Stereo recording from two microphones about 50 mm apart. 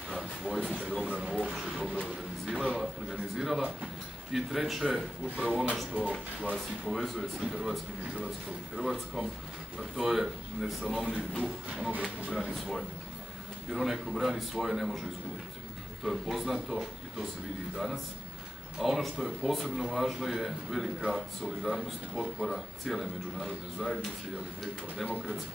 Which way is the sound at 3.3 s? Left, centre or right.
Centre.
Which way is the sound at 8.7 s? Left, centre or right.
Centre.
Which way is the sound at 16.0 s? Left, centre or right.
Centre.